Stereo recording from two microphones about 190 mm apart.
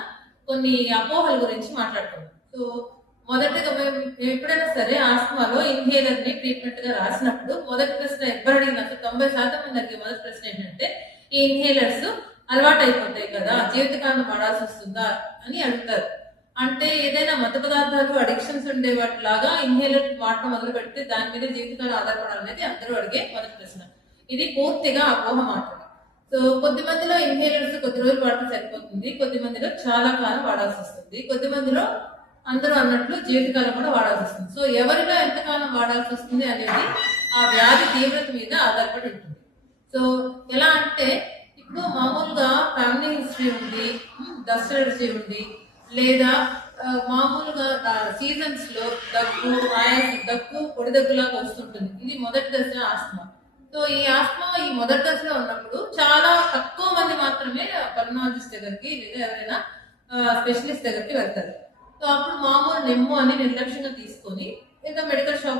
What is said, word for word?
కొన్ని అపోహల గురించి మాట్లాడుకుందాం. సో మొదటగా మేము ఎప్పుడైనా సరే ఆస్మాలో ఇన్హేలర్ ని ట్రీట్మెంట్ గా రాసినప్పుడు మొదటి ప్రశ్న ఎవరు అడిగిన తొంభై శాతం మంది అడిగే మొదటి ప్రశ్న ఏంటంటే ఈ ఇన్హేలర్స్ అలవాటు అయిపోతాయి కదా, జీవితకాలం వాడాల్సి వస్తుందా అని అడుగుతారు. అంటే ఏదైనా మత పదార్థాలు అడిక్షన్స్ ఉండే వాటిలాగా ఇన్హేలర్ వాడటం మొదలు పెడితే దాని మీద జీవితకాలం ఆధారపడాలనేది అందరూ అడిగే మొదటి ప్రశ్న. ఇది పూర్తిగా అపోహ మాత్రమే. సో కొద్ది మందిలో ఇన్హేలర్స్ కొద్ది రోజులు వాడితే సరిపోతుంది, కొద్ది మందిలో చాలా కాలం వాడాల్సి వస్తుంది, కొద్ది మందిలో అందరూ అన్నట్లు జీవితకాలం కూడా వాడాల్సి వస్తుంది. సో ఎవరిలో ఎంతకాలం వాడాల్సి వస్తుంది అనేది ఆ వ్యాధి తీవ్రత మీద ఆధారపడి ఉంటుంది. సో ఎలా అంటే ఇప్పుడు మామూలుగా ఫ్యామిలీ హిస్టరీ ఉంది, డస్ట్ ఎలర్జీ ఉంది, లేదా మామూలుగా సీజన్స్ లో దగ్గు ఆయాసం దగ్గు పొడి దగ్గులాగా వస్తుంటుంది. ఇది మొదటి దశ ఆస్మా. సో ఈ ఆస్మా ఈ మొదటి దశలో ఉన్నప్పుడు చాలా తక్కువ మంది మాత్రమే పల్మనాలజిస్ట్ దగ్గరికి లేదా ఎవరైనా స్పెషలిస్ట్ దగ్గరికి వెళ్తారు. సో అప్పుడు మామూలు నెమ్ము అని నిర్లక్ష్యంగా తీసుకొని ఏదో మెడికల్ షాప్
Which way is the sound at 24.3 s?
25° right (ahead or behind).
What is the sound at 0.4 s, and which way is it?
Speech, 25° right (ahead or behind).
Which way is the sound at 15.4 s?
25° right (ahead or behind).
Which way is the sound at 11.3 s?
25° right (ahead or behind).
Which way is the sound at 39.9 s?
25° right (ahead or behind).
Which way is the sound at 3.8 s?
25° right (ahead or behind).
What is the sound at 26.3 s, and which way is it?
Speech, 25° right (ahead or behind).